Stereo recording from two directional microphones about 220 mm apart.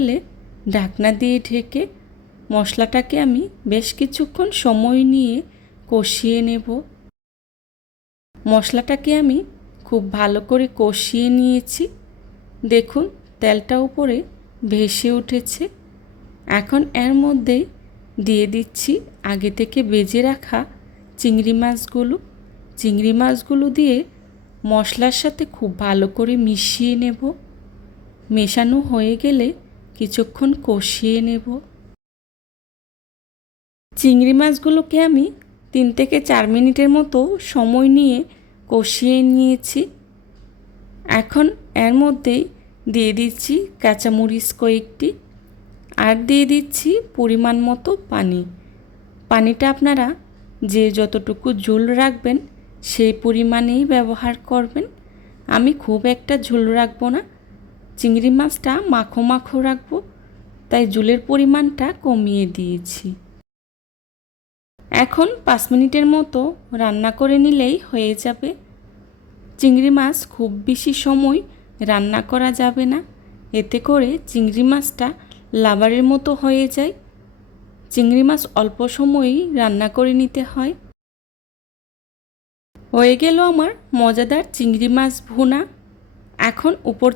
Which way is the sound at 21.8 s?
35° left (ahead or behind).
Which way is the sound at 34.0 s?
35° left (ahead or behind).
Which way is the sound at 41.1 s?
40° left (ahead or behind).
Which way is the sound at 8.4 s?
35° left (ahead or behind).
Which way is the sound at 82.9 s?
35° left (ahead or behind).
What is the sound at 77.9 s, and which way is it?
A woman's voice, 35° left (ahead or behind).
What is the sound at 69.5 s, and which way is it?
A woman's voice, 35° left (ahead or behind).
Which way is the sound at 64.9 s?
35° left (ahead or behind).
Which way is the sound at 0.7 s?
35° left (ahead or behind).